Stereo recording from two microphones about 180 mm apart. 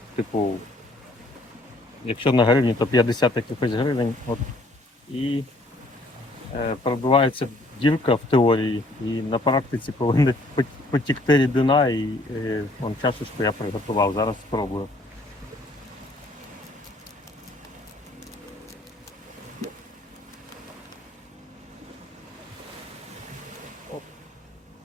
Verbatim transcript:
типу, якщо на гривні, то п'ятдесят якихось гривень. От. І е, пробивається дірка в теорії, і на практиці повинна потікти рідина, і е, вон чашечку я приготував, зараз спробую.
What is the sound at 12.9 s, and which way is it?
Speech, 25° left (ahead or behind).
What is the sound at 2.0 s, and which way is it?
Speech, 30° left (ahead or behind).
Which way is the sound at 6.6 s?
30° left (ahead or behind).